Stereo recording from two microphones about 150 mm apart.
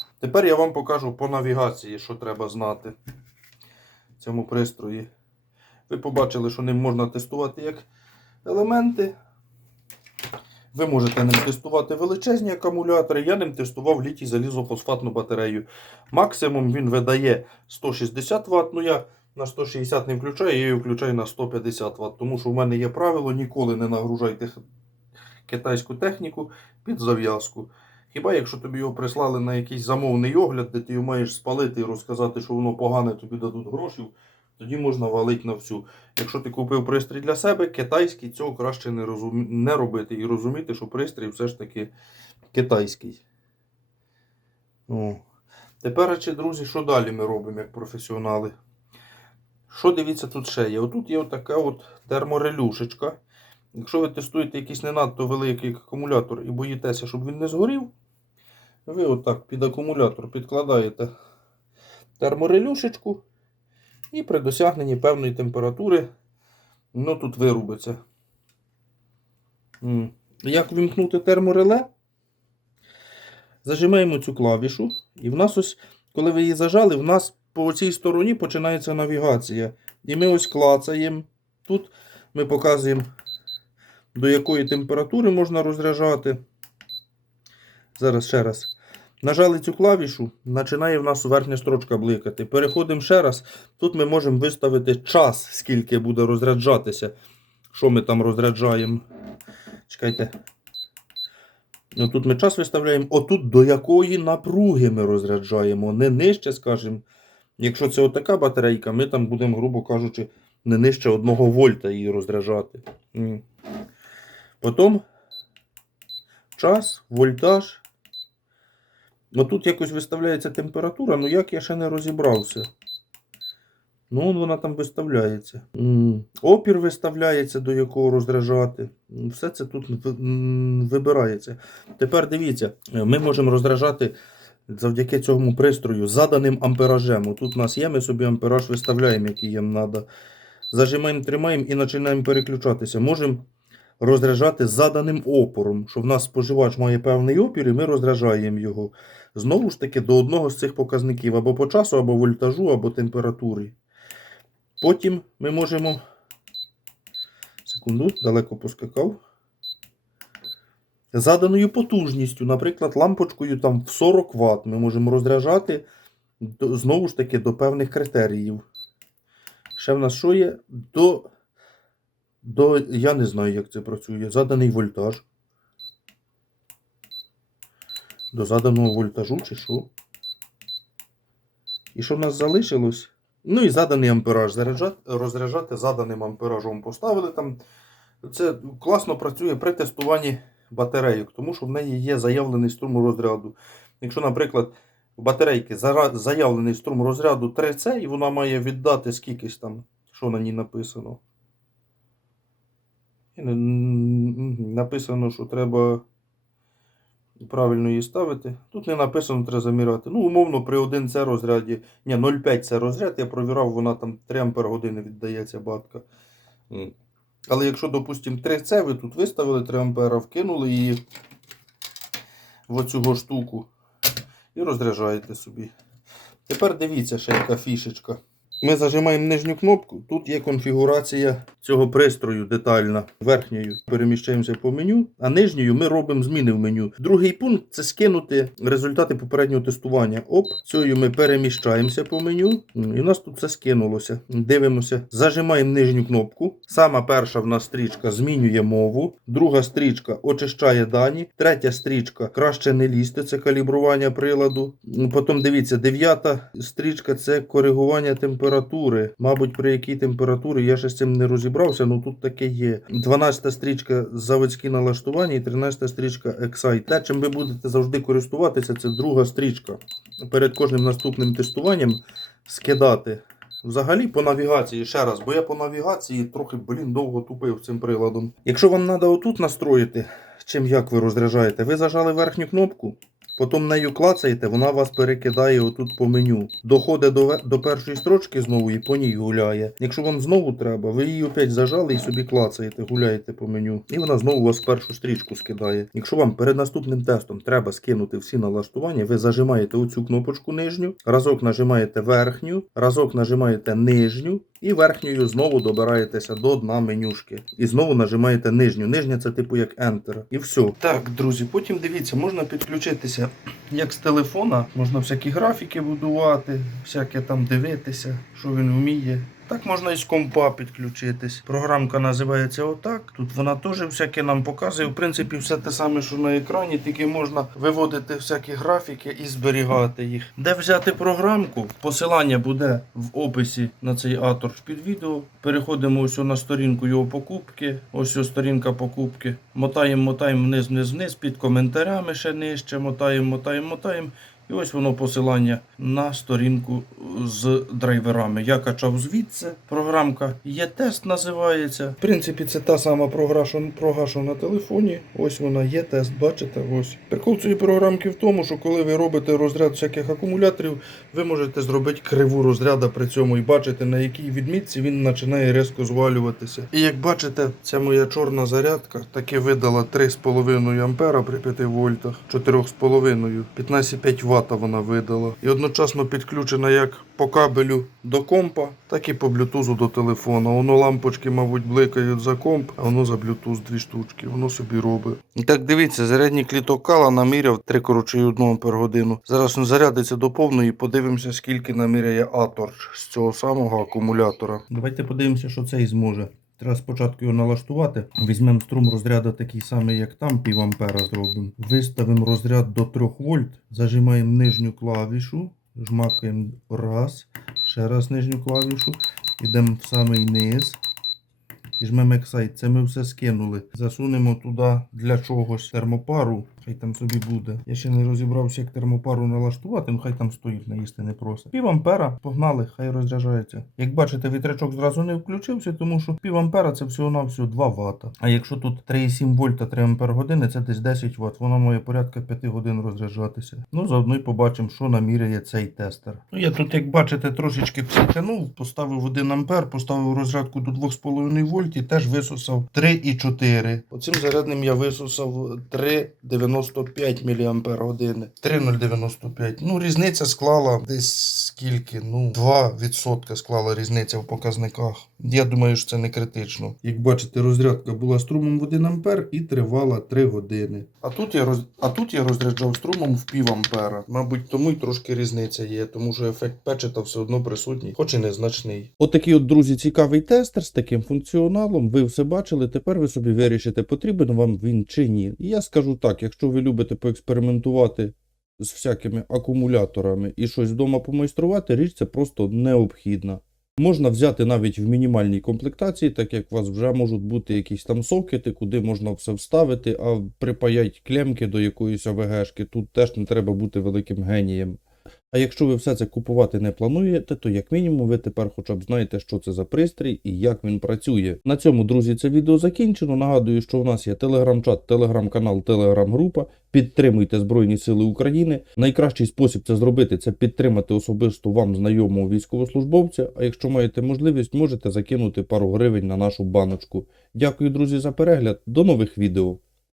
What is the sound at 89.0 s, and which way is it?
Speech, 25° left (ahead or behind).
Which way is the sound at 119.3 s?
30° left (ahead or behind).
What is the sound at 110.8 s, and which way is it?
Speech, 15° left (ahead or behind).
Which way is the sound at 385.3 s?
Centre (ahead or behind).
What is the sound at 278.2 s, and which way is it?
Speech, 25° left (ahead or behind).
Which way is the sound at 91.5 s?
40° left (ahead or behind).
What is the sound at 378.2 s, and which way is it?
Speech, 5° right (ahead or behind).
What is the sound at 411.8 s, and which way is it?
Speech, 20° left (ahead or behind).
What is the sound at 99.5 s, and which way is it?
Cash register, 25° left (ahead or behind).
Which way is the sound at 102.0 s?
30° left (ahead or behind).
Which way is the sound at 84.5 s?
25° left (ahead or behind).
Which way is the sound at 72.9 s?
30° left (ahead or behind).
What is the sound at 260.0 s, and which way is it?
Speech, 20° left (ahead or behind).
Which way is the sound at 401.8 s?
10° left (ahead or behind).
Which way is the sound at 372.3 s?
10° right (ahead or behind).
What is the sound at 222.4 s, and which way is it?
Speech, 25° left (ahead or behind).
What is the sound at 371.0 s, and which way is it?
Speech, 30° right (ahead or behind).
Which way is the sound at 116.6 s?
25° left (ahead or behind).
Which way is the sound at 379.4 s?
10° left (ahead or behind).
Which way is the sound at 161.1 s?
30° left (ahead or behind).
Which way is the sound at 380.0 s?
15° right (ahead or behind).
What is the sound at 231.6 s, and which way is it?
Speech, 10° left (ahead or behind).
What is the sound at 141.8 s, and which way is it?
Speech, 30° left (ahead or behind).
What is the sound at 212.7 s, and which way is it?
Speech, 15° left (ahead or behind).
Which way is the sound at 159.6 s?
Centre (ahead or behind).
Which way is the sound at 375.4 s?
Centre (ahead or behind).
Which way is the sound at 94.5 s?
35° left (ahead or behind).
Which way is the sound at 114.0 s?
20° left (ahead or behind).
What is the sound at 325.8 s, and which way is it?
A man's voice, 5° right (ahead or behind).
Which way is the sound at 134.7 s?
20° left (ahead or behind).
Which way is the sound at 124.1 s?
25° left (ahead or behind).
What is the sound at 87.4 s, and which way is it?
Camera, 25° left (ahead or behind).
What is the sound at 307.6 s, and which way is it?
Speech, 20° left (ahead or behind).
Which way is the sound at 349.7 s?
10° left (ahead or behind).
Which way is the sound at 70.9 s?
30° left (ahead or behind).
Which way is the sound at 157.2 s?
25° left (ahead or behind).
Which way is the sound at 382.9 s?
30° right (ahead or behind).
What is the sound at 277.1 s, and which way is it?
Speech, centre (ahead or behind).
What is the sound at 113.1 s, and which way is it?
Speech, 25° left (ahead or behind).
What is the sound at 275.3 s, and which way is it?
Speech, 15° left (ahead or behind).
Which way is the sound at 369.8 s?
10° right (ahead or behind).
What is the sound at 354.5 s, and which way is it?
Speech, 5° right (ahead or behind).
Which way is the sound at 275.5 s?
30° left (ahead or behind).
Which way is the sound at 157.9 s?
25° left (ahead or behind).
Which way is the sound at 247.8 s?
30° left (ahead or behind).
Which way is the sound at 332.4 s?
15° right (ahead or behind).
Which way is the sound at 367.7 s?
15° right (ahead or behind).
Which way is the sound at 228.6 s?
20° left (ahead or behind).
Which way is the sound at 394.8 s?
15° left (ahead or behind).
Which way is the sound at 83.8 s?
25° left (ahead or behind).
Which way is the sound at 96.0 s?
45° left (ahead or behind).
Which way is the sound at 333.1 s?
5° left (ahead or behind).